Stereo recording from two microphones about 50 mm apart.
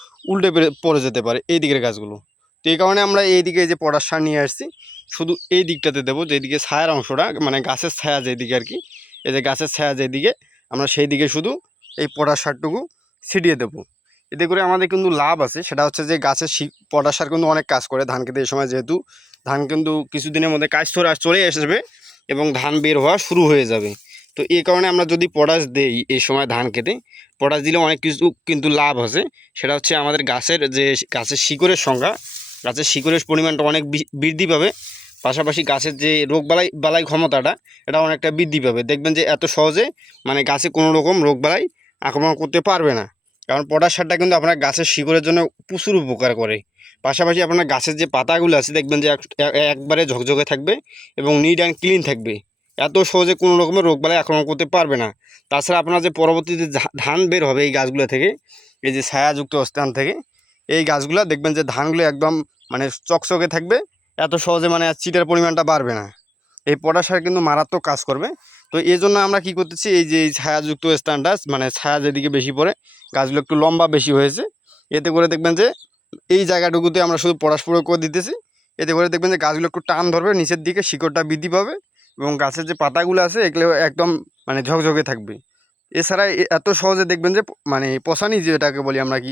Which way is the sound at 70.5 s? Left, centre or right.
Centre.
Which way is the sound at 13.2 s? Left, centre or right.
Right.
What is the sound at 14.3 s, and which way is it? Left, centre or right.
Speech, right.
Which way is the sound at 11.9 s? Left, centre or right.
Centre.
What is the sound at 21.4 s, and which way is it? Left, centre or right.
Speech, centre.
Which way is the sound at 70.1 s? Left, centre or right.
Centre.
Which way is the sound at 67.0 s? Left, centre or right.
Right.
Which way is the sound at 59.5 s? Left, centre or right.
Right.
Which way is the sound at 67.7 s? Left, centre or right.
Right.